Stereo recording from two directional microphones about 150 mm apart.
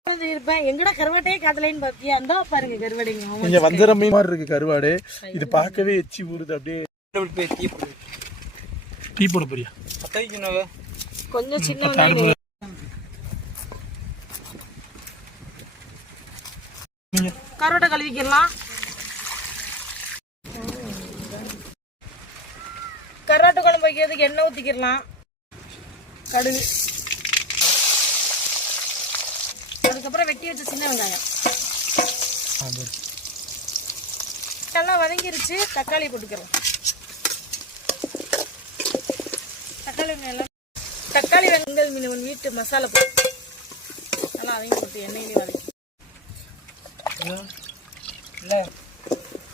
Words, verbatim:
எங்கடா கருவாட்டையே காதலைன்னு பாத்தியா? அந்த பாருங்க கருவாடைங்க. இங்க வஞ்சர மீன் மாதிரி இருக்கு கருவாடு. இது பார்க்கவே எச்சி ஊறுது. அப்படியே டீ போடு. டீ போட போறியா? பத்தைக்குனவ கொஞ்சம் சின்ன வெங்காயம். நீங்க கருவாட்டை கழுவிக்கலாம். கருவாட்டு குழம்பு வைக்கிறதுக்கு எண்ணெய் ஊத்திக்கலாம். கடுகு, அதுக்கப்புறம் வெட்டி வச்ச சின்ன வெங்காயம் எல்லாம் வதங்கிருச்சு. தக்காளி போட்டுக்கிறோம். தக்காளி வெங்காயம் தக்காளி வெங்காயம் மீன் வீட்டு மசாலா போட்டு நல்லா வதங்கி போட்டு எண்ணெயிலே வதக்கி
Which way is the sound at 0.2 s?
40° left (ahead or behind).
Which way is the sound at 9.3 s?
50° left (ahead or behind).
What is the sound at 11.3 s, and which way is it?
Speech, 35° left (ahead or behind).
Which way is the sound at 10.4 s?
15° right (ahead or behind).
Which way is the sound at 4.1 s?
25° left (ahead or behind).